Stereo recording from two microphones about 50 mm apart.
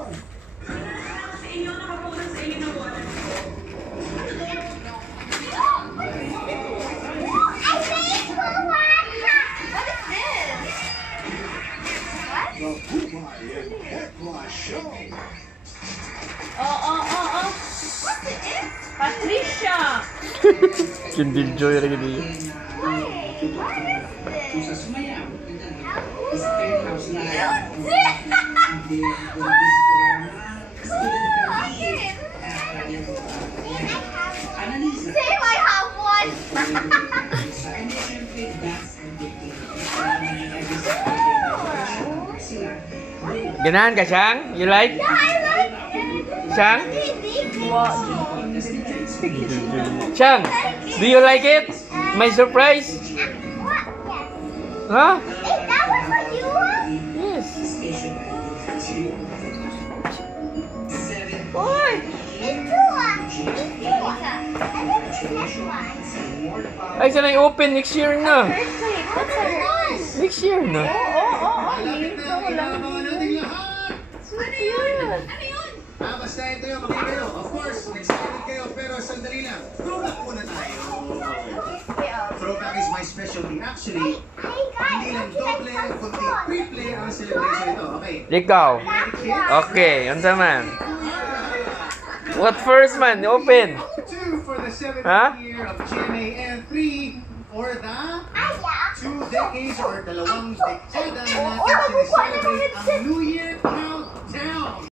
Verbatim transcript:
Sa inyo, nakapokus sa inyo na water. Oh, oh, oh, oh. What is it? Patricia. Hindi enjoy lagi dia. Same, I have one. Ganahan ka, Shang? You like? Yeah, I like it. Shang? Shang, do you like it? My surprise? Huh? Is that one for you? Yes. Boy. Ay, sana i-open next year na. Next year na. Oo, oo, oo. Ano yun? Ah, basta ito yung makikita kayo. Of course, excited kayo, pero sandali lang. Throwback muna tayo. Throwback is my specialty. Actually, hindi lang doble, kundi triple ang celebration ito. Okay. Ikaw. Okay, yun sa man. What first man? Open. Two for the seventieth year of G M A and three for the two decades or dalawang dekada na natin sineselebrate ang New Year countdown.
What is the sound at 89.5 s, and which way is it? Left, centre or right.
Speech, centre.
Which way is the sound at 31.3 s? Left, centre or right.
Left.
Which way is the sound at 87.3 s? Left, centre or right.
Centre.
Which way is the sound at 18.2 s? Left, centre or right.
Left.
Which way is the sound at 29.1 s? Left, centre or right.
Left.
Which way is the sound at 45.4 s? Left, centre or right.
Left.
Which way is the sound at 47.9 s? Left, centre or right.
Left.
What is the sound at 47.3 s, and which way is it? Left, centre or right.
Children playing, left.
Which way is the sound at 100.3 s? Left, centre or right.
Left.